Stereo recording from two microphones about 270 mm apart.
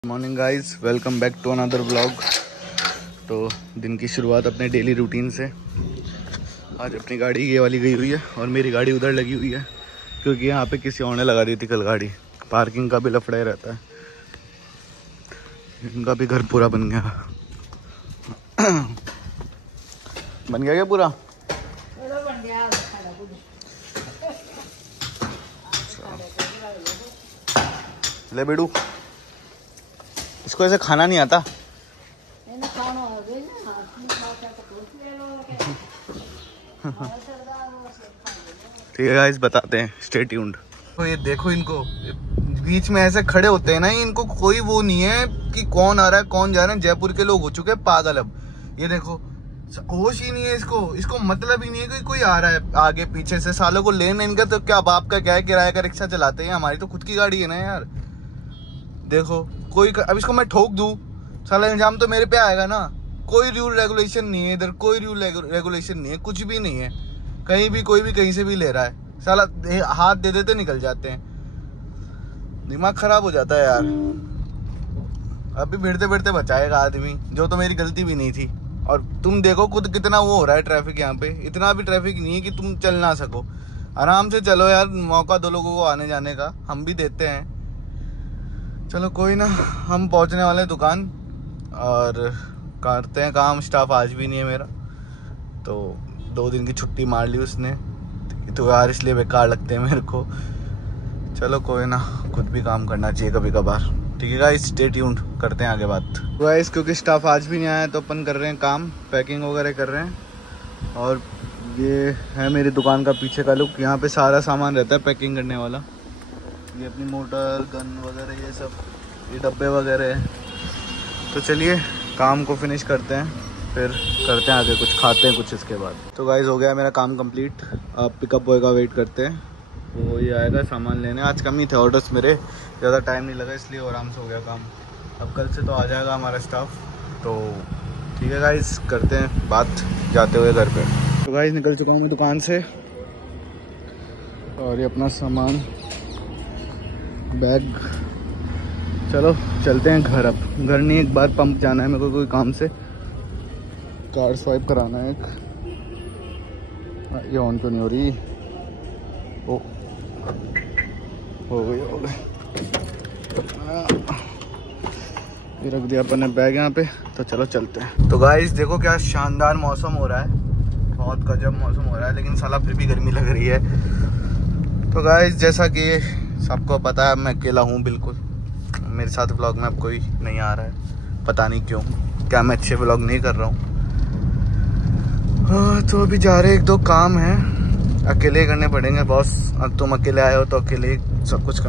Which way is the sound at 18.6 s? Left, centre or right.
Centre.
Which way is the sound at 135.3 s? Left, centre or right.
Centre.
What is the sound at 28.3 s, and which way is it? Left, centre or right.
Speech, centre.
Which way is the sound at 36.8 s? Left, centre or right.
Centre.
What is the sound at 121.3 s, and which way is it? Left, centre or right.
Speech, centre.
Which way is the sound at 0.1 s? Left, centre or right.
Centre.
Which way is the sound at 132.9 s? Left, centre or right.
Centre.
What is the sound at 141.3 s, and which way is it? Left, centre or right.
Speech, centre.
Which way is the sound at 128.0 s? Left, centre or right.
Left.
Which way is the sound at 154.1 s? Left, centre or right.
Left.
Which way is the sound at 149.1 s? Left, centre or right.
Centre.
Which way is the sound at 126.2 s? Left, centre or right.
Centre.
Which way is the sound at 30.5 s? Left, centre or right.
Centre.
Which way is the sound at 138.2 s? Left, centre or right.
Centre.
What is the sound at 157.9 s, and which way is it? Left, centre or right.
A man's voice, centre.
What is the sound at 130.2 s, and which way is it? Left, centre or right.
Speech, centre.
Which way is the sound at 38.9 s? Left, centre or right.
Centre.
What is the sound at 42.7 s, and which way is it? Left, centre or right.
Speech, centre.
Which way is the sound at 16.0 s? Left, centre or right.
Centre.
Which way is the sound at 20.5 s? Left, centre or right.
Centre.